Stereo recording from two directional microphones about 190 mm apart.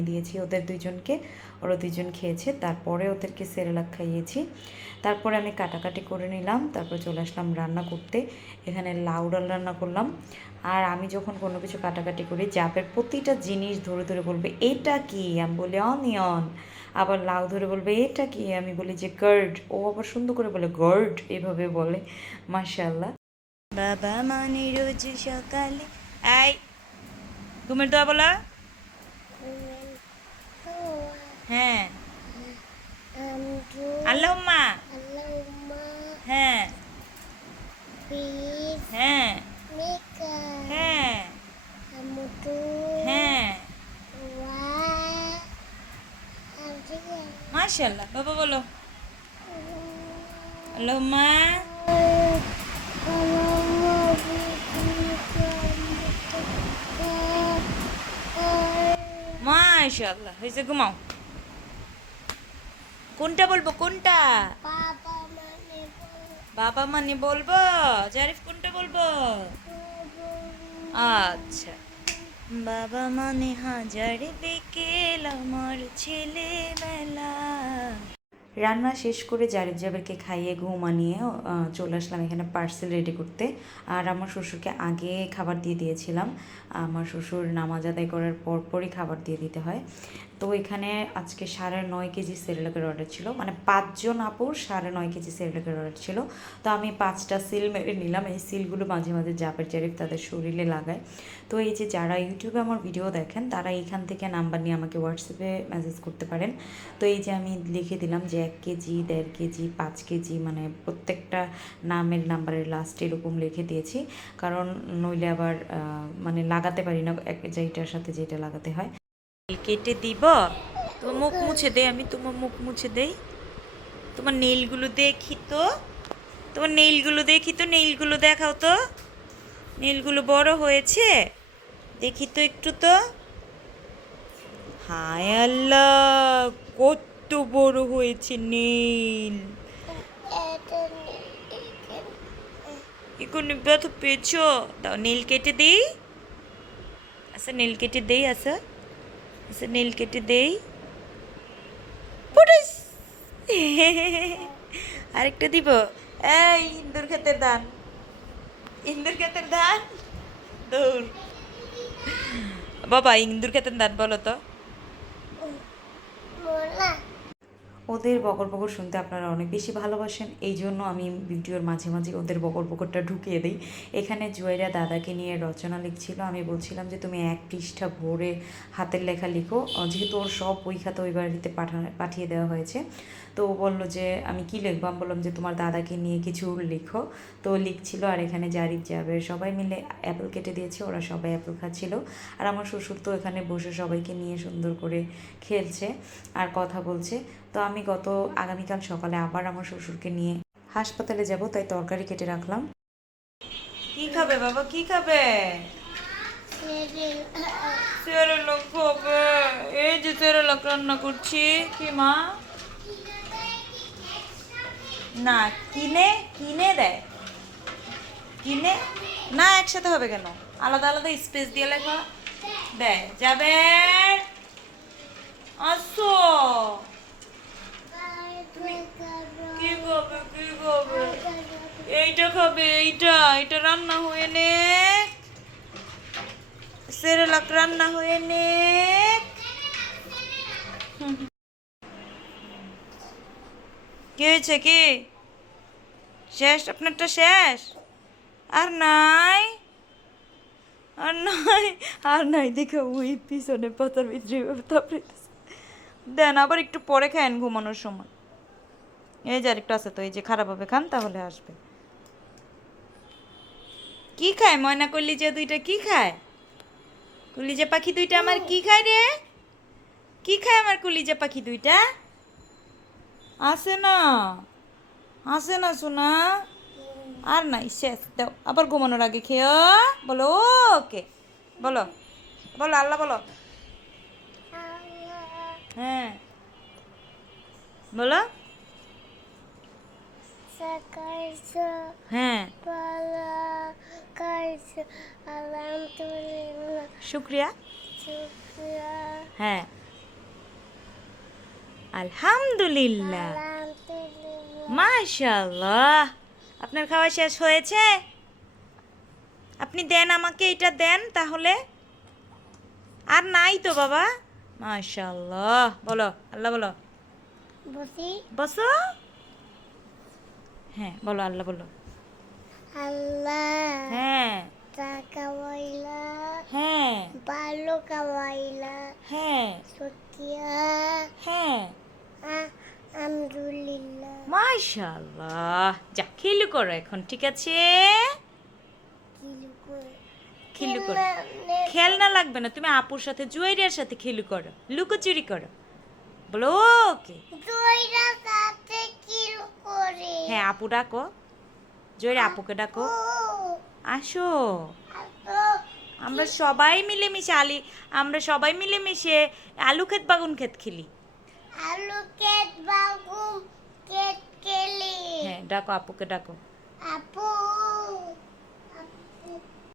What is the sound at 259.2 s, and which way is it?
A woman's voice, centre (ahead or behind).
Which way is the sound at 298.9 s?
Centre (ahead or behind).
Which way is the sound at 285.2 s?
10° right (ahead or behind).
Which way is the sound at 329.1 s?
30° right (ahead or behind).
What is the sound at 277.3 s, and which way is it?
A woman's voice, 15° left (ahead or behind).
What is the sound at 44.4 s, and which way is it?
Child singing, 20° left (ahead or behind).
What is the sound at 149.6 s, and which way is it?
A woman's voice, 5° right (ahead or behind).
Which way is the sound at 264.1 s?
Centre (ahead or behind).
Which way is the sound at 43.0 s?
10° right (ahead or behind).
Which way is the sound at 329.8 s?
15° right (ahead or behind).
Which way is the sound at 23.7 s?
10° right (ahead or behind).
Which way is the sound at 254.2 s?
5° right (ahead or behind).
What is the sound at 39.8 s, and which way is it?
Child singing, 15° left (ahead or behind).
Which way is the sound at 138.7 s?
5° right (ahead or behind).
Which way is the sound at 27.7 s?
10° right (ahead or behind).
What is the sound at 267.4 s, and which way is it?
A woman's voice, centre (ahead or behind).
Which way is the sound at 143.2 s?
Centre (ahead or behind).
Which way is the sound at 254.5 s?
5° left (ahead or behind).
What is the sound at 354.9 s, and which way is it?
Babbling, 10° right (ahead or behind).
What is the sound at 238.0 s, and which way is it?
Speech, 15° right (ahead or behind).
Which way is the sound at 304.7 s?
Centre (ahead or behind).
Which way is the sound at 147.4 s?
5° right (ahead or behind).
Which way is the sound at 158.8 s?
10° right (ahead or behind).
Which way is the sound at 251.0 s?
Centre (ahead or behind).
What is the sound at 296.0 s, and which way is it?
Child singing, 10° right (ahead or behind).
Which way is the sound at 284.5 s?
10° left (ahead or behind).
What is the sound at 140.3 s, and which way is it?
Child singing, 5° left (ahead or behind).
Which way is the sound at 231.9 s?
10° right (ahead or behind).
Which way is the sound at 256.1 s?
Centre (ahead or behind).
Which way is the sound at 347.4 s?
10° right (ahead or behind).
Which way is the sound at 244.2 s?
Centre (ahead or behind).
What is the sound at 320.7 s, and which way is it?
Speech, centre (ahead or behind).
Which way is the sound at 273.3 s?
20° left (ahead or behind).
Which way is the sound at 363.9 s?
10° right (ahead or behind).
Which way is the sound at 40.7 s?
10° right (ahead or behind).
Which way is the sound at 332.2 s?
10° right (ahead or behind).